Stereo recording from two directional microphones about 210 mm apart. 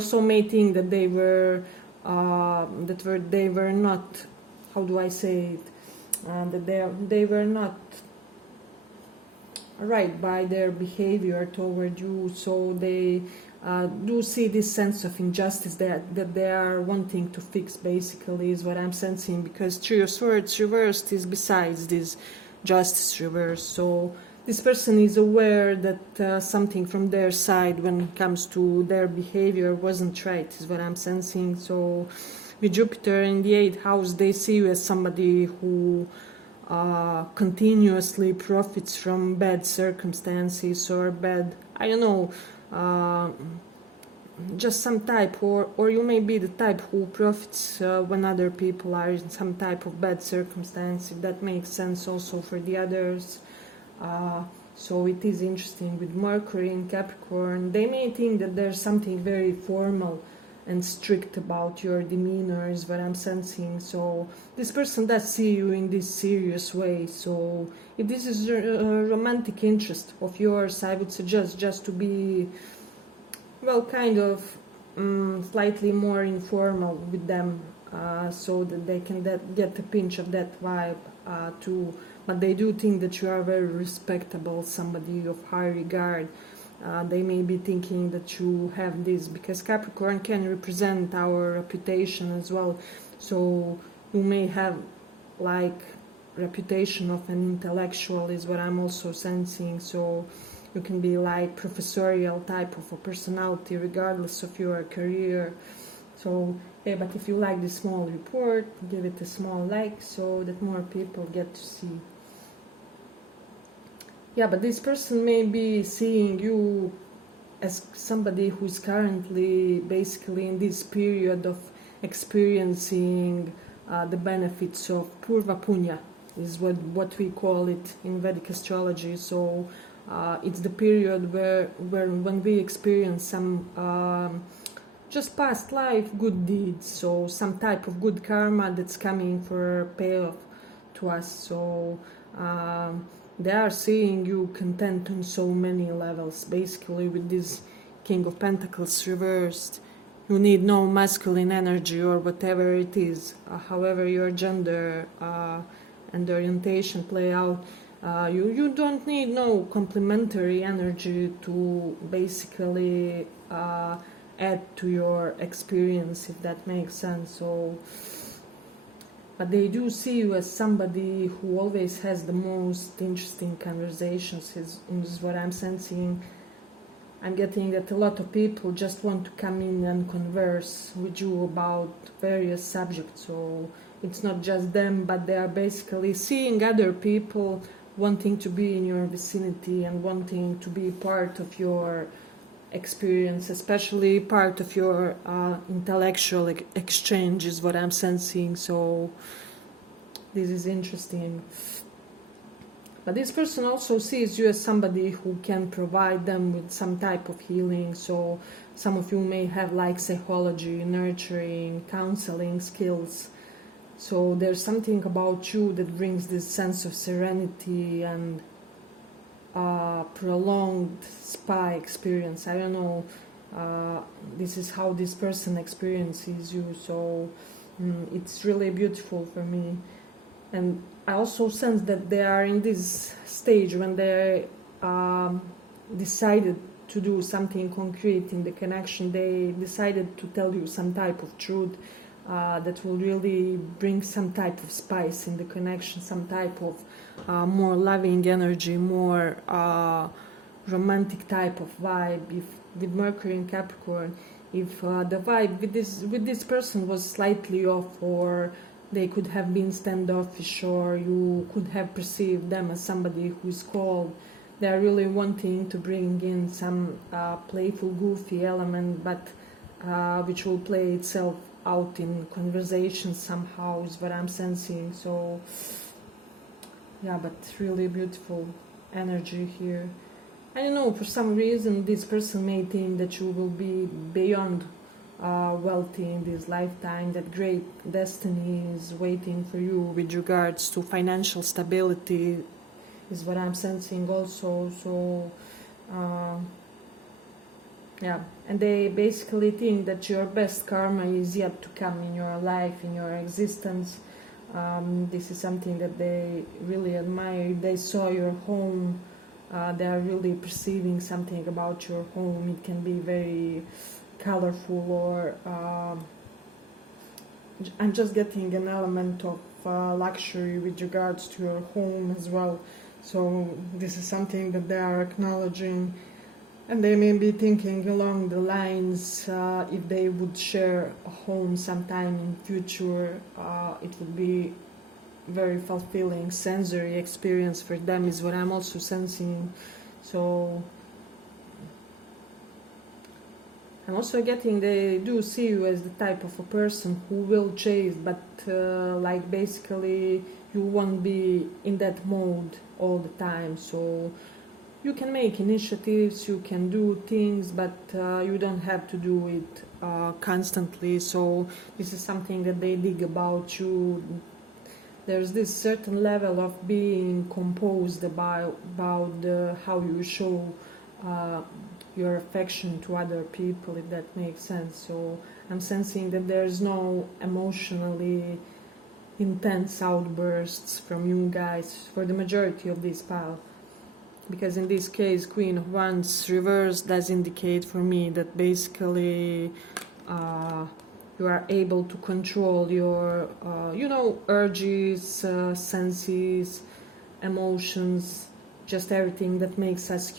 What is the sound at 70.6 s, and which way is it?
Speech, 50° right (ahead or behind).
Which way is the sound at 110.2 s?
45° right (ahead or behind).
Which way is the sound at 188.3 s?
50° right (ahead or behind).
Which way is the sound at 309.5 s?
45° right (ahead or behind).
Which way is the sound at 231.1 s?
45° right (ahead or behind).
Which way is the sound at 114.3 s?
45° right (ahead or behind).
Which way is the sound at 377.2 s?
45° right (ahead or behind).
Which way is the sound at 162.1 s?
50° right (ahead or behind).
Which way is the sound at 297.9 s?
45° right (ahead or behind).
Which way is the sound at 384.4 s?
50° right (ahead or behind).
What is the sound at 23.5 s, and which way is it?
Speech, 55° right (ahead or behind).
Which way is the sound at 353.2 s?
45° right (ahead or behind).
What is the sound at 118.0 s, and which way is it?
A woman's voice, 45° right (ahead or behind).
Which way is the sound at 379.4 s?
45° right (ahead or behind).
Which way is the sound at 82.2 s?
50° right (ahead or behind).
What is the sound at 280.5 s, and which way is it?
Speech, 40° right (ahead or behind).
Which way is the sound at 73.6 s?
50° right (ahead or behind).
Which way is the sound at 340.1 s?
40° right (ahead or behind).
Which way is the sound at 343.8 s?
45° right (ahead or behind).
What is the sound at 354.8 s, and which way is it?
Speech, 45° right (ahead or behind).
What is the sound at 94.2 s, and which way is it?
Speech, 50° right (ahead or behind).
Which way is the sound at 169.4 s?
50° right (ahead or behind).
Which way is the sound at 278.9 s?
45° right (ahead or behind).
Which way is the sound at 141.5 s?
50° right (ahead or behind).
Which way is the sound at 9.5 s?
45° right (ahead or behind).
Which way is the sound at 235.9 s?
45° right (ahead or behind).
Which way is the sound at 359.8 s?
50° right (ahead or behind).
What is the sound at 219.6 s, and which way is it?
Speech, 45° right (ahead or behind).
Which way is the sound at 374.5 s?
45° right (ahead or behind).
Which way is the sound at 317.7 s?
45° right (ahead or behind).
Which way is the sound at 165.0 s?
50° right (ahead or behind).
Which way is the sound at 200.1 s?
50° right (ahead or behind).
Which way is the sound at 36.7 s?
55° right (ahead or behind).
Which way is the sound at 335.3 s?
45° right (ahead or behind).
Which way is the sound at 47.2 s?
50° right (ahead or behind).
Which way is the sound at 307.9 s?
45° right (ahead or behind).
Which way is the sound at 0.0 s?
45° right (ahead or behind).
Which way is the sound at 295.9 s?
45° right (ahead or behind).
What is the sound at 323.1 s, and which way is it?
Speech, 45° right (ahead or behind).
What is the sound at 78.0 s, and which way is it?
Speech, 50° right (ahead or behind).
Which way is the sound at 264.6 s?
50° right (ahead or behind).